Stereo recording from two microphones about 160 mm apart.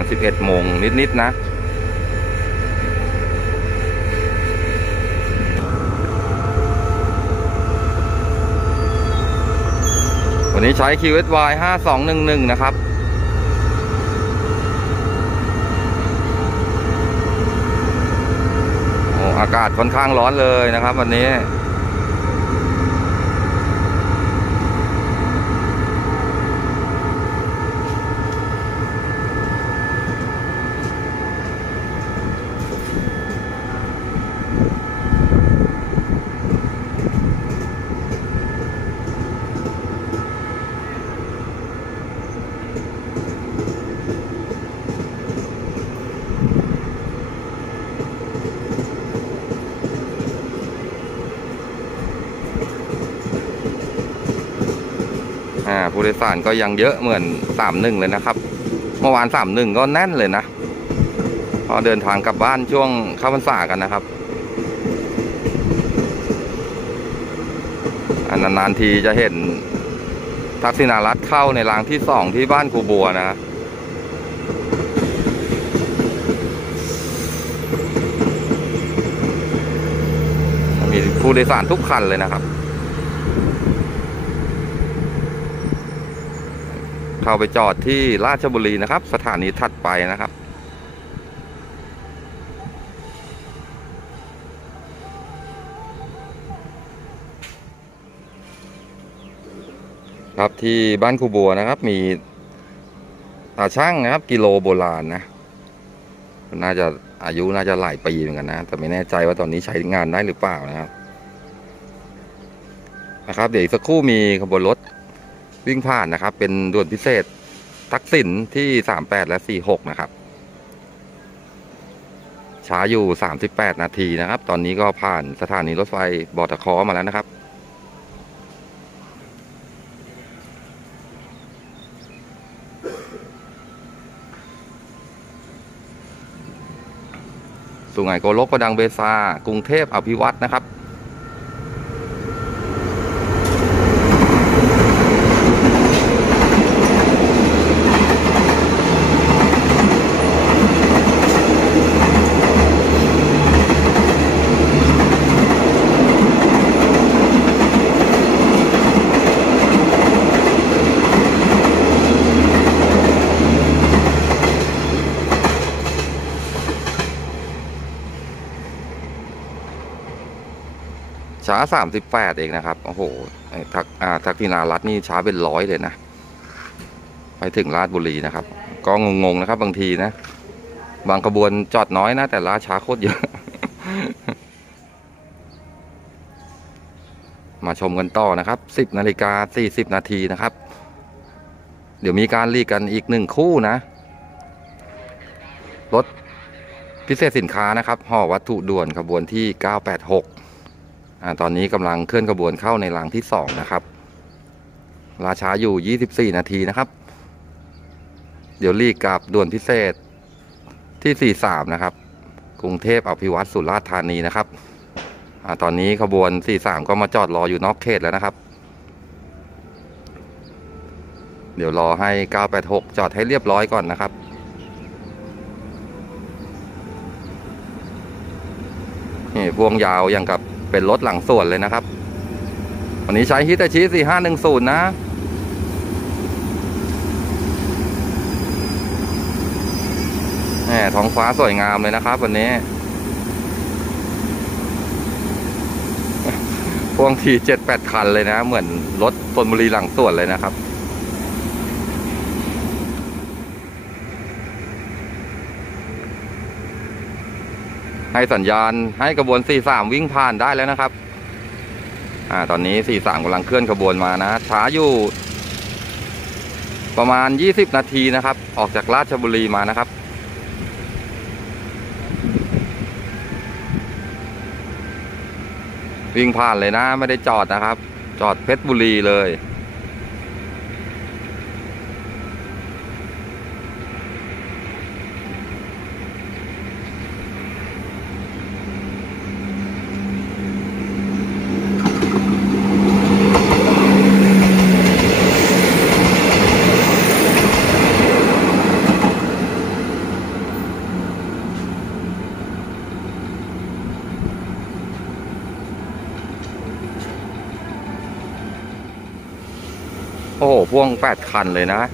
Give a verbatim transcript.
สิบเอ็ดโมงนิดๆนะวันนี้ใช้ คิว เอส วาย ห้าสองหนึ่งหนึ่งนะครับโอ้อากาศค่อนข้างร้อนเลยนะครับวันนี้ผู้โดยสารก็ยังเยอะเหมือนสามหนึ่งเลยนะครับเมื่อวานสามหนึ่งก็แน่นเลยนะพอเดินทางกลับบ้านช่วงเข้าพรรษากันนะครับอันนานๆทีจะเห็นทักษิณารัฐเข้าในรางที่สองที่บ้านครูบัวนะมีผู้โดยสารทุกคันเลยนะครับเข้าไปจอดที่ราชบุรีนะครับสถานีถัดไปนะครับครับที่บ้านครูบัวนะครับมีตาช่างนะครับกิโลโบราณนะน่าจะอายุน่าจะหลายปีเหมือนกันนะแต่ไม่แน่ใจว่าตอนนี้ใช้งานได้หรือเปล่านะครับนะครับเดี๋ยวอีกสักครู่มีขบวนรถวิ่งผ่านนะครับเป็นด่วนพิเศษทักษิณที่สามแปดและสี่หกนะครับช้าอยู่สามสิบแปดนาทีนะครับตอนนี้ก็ผ่านสถานีรถไฟบตคมาแล้วนะครับสุไหงโกลกประดังเบซากรุงเทพอภิวัตรนะครับ ช้าสามสิบแปดเองนะครับโอ้โหทักอ่าทักษิณารัตน์นี่ช้าเป็นร้อยเลยนะไปถึงราชบุรีนะครับก็งงๆนะครับบางทีนะบางขบวนจอดน้อยนะแต่ล่าช้าโคตรเยอะ มาชมกันต่อนะครับสิบนาฬิกาสี่สิบนาทีนะครับเดี๋ยวมีการลีกกันอีกหนึ่งคู่นะรถพิเศษสินค้านะครับห่อวัตถุด่วนขบวนที่เก้าแปดหกอ่าตอนนี้กำลังเคลื่อนขบวนเข้าในรางที่สองนะครับราช้าอยู่ยี่สิบสี่นาทีนะครับเดี๋ยวลีกกับด่วนพิเศษที่สี่สิบสามนะครับกรุงเทพอภิวัตรสุราษฎร์ธานีนะครับอ่าตอนนี้ขบวนสี่สิบสามก็มาจอดรออยู่นอกเขตแล้วนะครับเดี๋ยวรอให้เก้าแปดหกจอดให้เรียบร้อยก่อนนะครับนี่พวงยาวอย่างกับเป็นรถหลังส่วนเลยนะครับวันนี้ใช้ฮิตาชิสี่ห้าหนึ่งศูนย์นะแหมท้องฟ้าสวยงามเลยนะครับวันนี้พวงทีเจ็ดแปดคันเลยนะเหมือนรถธนบุรีหลังส่วนเลยนะครับให้สัญญาณให้กระบวนสี่สิบสามวิ่งผ่านได้แล้วนะครับอ่าตอนนี้สี่สิบสามกำลังเคลื่อนขบวนมานะช้าอยู่ประมาณยี่สิบนาทีนะครับออกจากราชบุรีมานะครับวิ่งผ่านเลยนะไม่ได้จอดนะครับจอดเพชรบุรีเลยโอ้โหพ่วงแปดคันเลยนะ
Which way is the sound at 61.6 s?
10° left (ahead or behind).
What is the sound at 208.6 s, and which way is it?
Speech, 10° left (ahead or behind).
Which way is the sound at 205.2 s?
5° left (ahead or behind).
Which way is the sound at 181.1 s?
20° left (ahead or behind).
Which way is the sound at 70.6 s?
10° left (ahead or behind).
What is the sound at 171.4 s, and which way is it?
Speech, 10° left (ahead or behind).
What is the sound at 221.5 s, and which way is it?
Speech, 5° left (ahead or behind).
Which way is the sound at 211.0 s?
5° left (ahead or behind).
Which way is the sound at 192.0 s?
5° left (ahead or behind).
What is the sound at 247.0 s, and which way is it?
Speech, 5° left (ahead or behind).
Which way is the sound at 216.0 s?
10° left (ahead or behind).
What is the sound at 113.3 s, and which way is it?
Speech, 5° left (ahead or behind).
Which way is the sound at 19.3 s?
10° left (ahead or behind).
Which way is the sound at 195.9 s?
15° left (ahead or behind).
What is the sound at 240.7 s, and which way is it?
Speech, 5° left (ahead or behind).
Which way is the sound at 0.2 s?
10° left (ahead or behind).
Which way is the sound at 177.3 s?
5° left (ahead or behind).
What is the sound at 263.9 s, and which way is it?
Speech, 5° left (ahead or behind).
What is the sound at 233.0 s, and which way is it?
Speech, 5° left (ahead or behind).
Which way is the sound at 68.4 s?
5° left (ahead or behind).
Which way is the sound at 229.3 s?
5° left (ahead or behind).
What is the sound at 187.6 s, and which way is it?
Speech, 5° left (ahead or behind).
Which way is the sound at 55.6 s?
5° left (ahead or behind).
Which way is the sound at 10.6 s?
10° left (ahead or behind).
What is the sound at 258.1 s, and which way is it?
Speech, 5° left (ahead or behind).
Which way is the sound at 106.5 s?
5° left (ahead or behind).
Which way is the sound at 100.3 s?
5° left (ahead or behind).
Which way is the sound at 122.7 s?
5° left (ahead or behind).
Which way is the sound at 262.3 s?
10° left (ahead or behind).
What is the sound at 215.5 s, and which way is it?
Speech, 5° left (ahead or behind).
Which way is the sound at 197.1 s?
5° left (ahead or behind).